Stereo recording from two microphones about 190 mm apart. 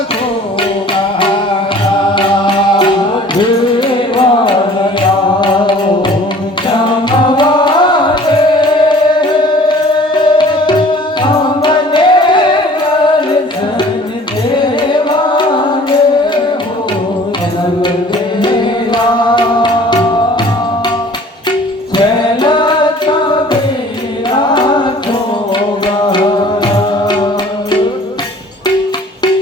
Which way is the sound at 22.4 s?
25° left (ahead or behind).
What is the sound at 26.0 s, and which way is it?
Music, 25° left (ahead or behind).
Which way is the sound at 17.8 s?
25° left (ahead or behind).